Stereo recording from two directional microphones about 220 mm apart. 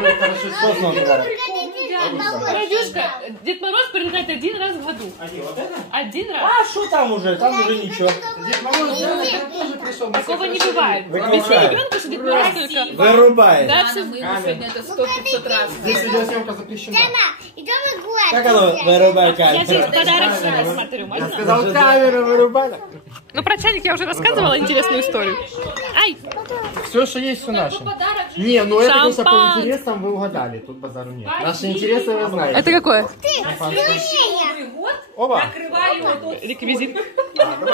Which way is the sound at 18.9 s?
30° right (ahead or behind).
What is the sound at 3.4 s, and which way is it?
Speech, 30° right (ahead or behind).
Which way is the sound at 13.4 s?
40° right (ahead or behind).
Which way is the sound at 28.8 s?
25° right (ahead or behind).